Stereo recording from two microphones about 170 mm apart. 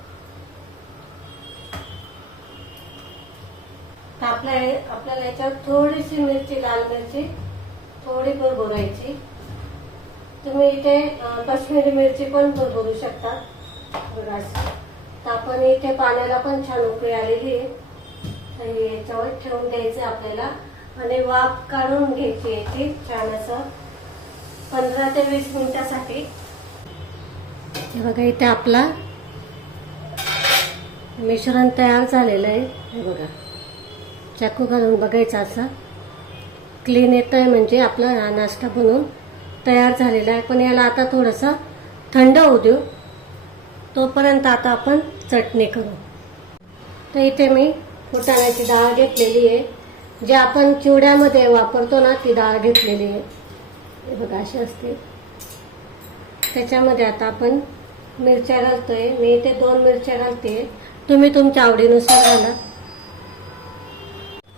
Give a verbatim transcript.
आपल्या आपल्याला याच्यात थोडीशी मिरची, लाल मिरची थोडी भरभरायची. तुम्ही इथे काश्मीरी मिरची पण भरभरू शकता. बघा तर आपण इथे पाण्याला पण छान उकळी आलेली आहे. तर याच्यावर ठेवून द्यायचं आपल्याला आणि वाफ काढून घ्यायची याची छान असं पंधरा ते वीस मिनिटासाठी. हे बघा इथे आपला मिश्रण तयार झालेलं आहे. हे बघा चाकू घालून बघायचं असं क्लीन येतंय म्हणजे आपला हा नाश्ता बनवून तयार झालेला आहे. पण याला आता थोडंसं थंड होऊ देऊ. तोपर्यंत आता आपण चटणी करू. तर इथे मी फुटाण्याची डाळ घेतलेली आहे. जे आपण चिवड्यामध्ये वापरतो ना ती डाळ घेतलेली आहे. हे बघा अशी असते. त्याच्यामध्ये आता आपण मिरच्या घालतोय. मी इथे दोन मिरच्या घालते. तुम्ही तुमच्या आवडीनुसार घाला.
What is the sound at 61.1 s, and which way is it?
Speech, 70° right (ahead or behind).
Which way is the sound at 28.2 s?
65° right (ahead or behind).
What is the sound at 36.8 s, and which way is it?
A woman's voice, 70° right (ahead or behind).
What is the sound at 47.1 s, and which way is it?
Speech, 80° right.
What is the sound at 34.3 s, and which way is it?
A woman's voice, 65° right (ahead or behind).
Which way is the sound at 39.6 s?
75° right (ahead or behind).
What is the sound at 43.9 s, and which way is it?
A woman's voice, 70° right (ahead or behind).